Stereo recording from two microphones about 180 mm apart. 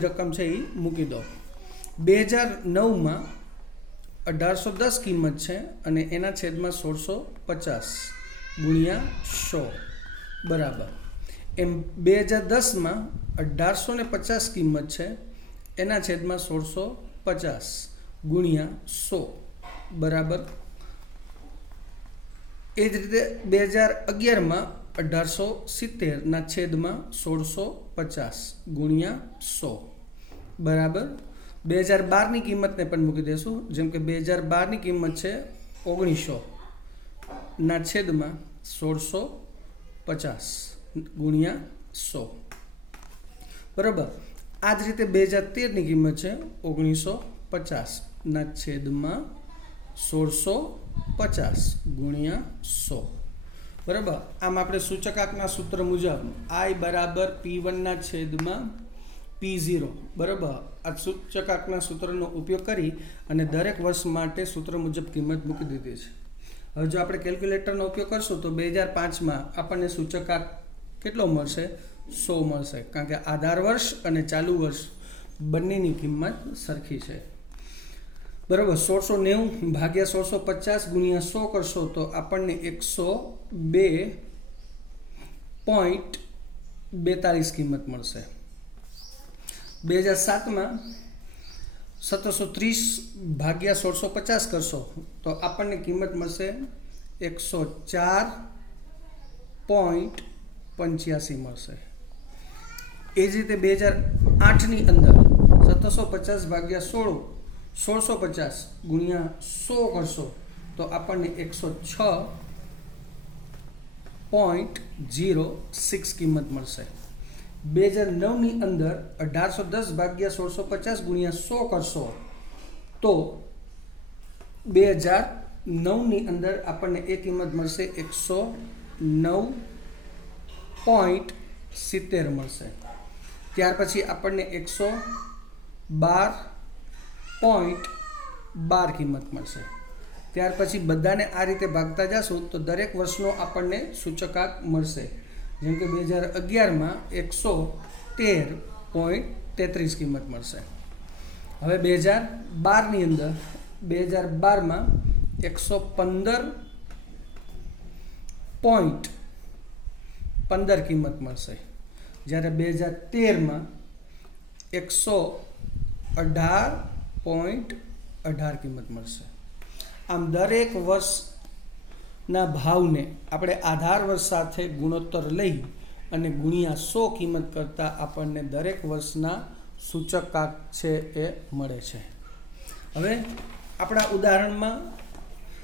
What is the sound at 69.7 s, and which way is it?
Speech, 65° left (ahead or behind).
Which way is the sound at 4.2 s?
55° left (ahead or behind).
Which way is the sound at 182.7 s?
50° left (ahead or behind).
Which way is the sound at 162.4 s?
65° left (ahead or behind).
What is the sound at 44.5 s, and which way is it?
A man's voice, 55° left (ahead or behind).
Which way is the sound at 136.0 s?
65° left (ahead or behind).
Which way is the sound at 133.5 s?
65° left (ahead or behind).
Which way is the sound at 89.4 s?
60° left (ahead or behind).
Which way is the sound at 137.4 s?
65° left (ahead or behind).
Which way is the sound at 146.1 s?
65° left (ahead or behind).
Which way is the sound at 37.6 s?
55° left (ahead or behind).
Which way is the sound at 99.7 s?
65° left (ahead or behind).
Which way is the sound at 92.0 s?
60° left (ahead or behind).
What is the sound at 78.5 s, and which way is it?
Speech, 65° left (ahead or behind).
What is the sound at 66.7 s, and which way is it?
Speech, 65° left (ahead or behind).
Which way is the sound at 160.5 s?
65° left (ahead or behind).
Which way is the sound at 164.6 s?
60° left (ahead or behind).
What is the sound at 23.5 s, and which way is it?
A man's voice, 55° left (ahead or behind).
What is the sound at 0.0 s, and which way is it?
Speech, 50° left (ahead or behind).